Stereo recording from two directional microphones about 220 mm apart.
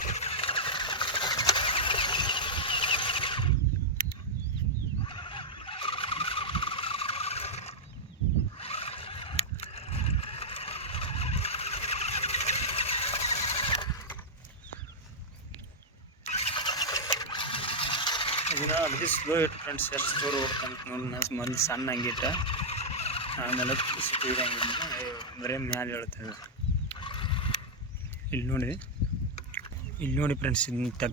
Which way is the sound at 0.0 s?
30° left (ahead or behind).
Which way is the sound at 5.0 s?
20° left (ahead or behind).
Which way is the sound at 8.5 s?
25° left (ahead or behind).